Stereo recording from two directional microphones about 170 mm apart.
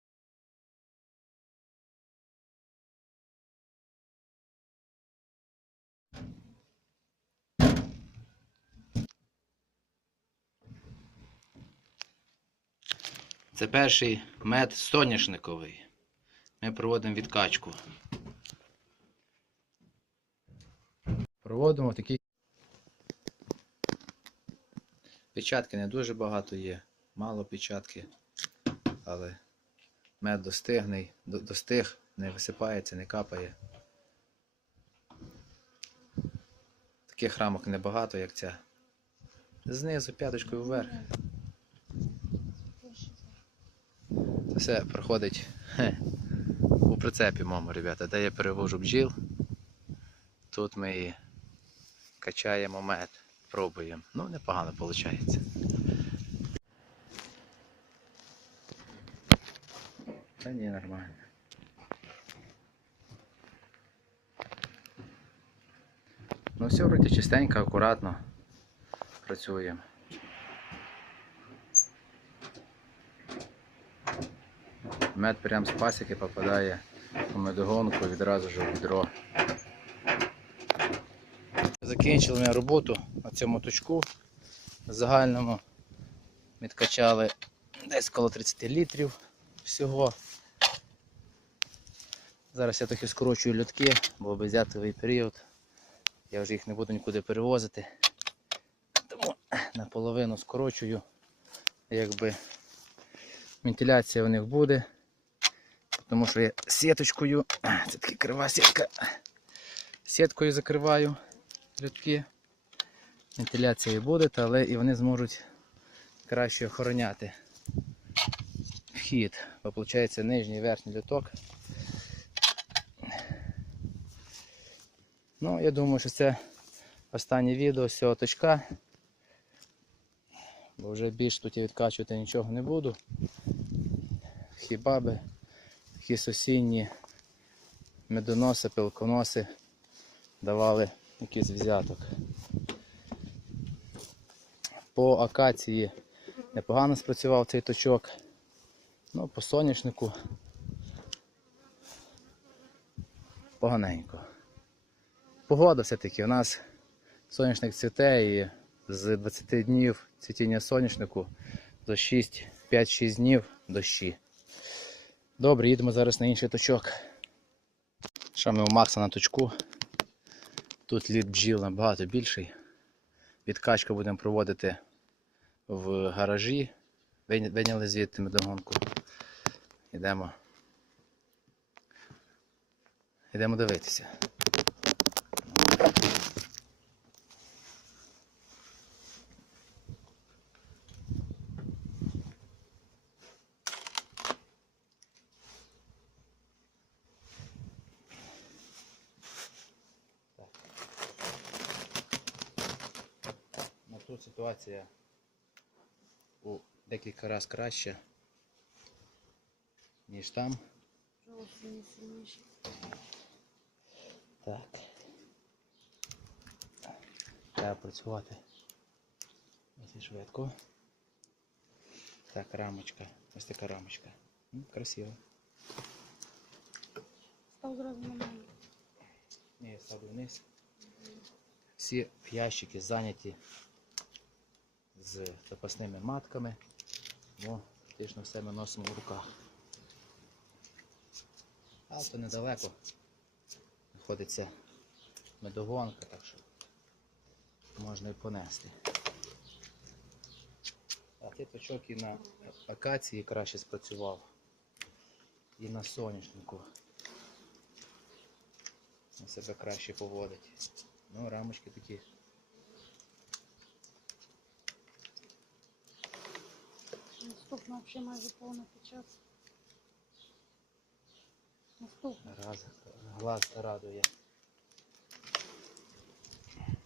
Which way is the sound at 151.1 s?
40° left (ahead or behind).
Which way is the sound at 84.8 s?
Centre (ahead or behind).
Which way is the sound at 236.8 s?
Centre (ahead or behind).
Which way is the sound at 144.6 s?
20° left (ahead or behind).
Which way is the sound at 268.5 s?
5° left (ahead or behind).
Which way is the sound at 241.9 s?
60° left (ahead or behind).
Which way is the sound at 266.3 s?
Centre (ahead or behind).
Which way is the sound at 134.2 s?
25° left (ahead or behind).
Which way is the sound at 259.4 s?
45° left (ahead or behind).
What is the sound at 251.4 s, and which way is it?
Speech, 50° left (ahead or behind).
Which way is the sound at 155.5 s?
20° left (ahead or behind).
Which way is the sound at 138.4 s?
25° left (ahead or behind).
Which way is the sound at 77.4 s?
5° right (ahead or behind).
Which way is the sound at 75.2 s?
5° left (ahead or behind).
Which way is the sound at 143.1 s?
40° left (ahead or behind).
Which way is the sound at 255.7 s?
30° left (ahead or behind).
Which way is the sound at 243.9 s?
55° left (ahead or behind).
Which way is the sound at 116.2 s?
15° left (ahead or behind).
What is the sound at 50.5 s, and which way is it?
Speech, 5° left (ahead or behind).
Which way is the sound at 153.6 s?
20° left (ahead or behind).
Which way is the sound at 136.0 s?
25° left (ahead or behind).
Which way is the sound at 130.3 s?
35° left (ahead or behind).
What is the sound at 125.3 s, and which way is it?
Speech, 15° left (ahead or behind).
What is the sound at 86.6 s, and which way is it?
Speech, centre (ahead or behind).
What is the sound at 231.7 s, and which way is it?
Speech, 65° left (ahead or behind).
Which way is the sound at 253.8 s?
30° left (ahead or behind).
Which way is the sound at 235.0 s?
40° left (ahead or behind).